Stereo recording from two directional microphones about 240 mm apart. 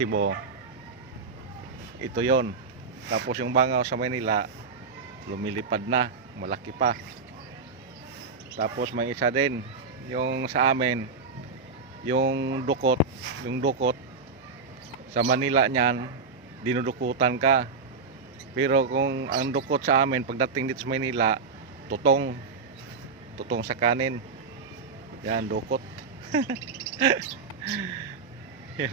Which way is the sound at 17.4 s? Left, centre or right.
Right.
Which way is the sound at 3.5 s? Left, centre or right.
Right.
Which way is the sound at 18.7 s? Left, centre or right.
Right.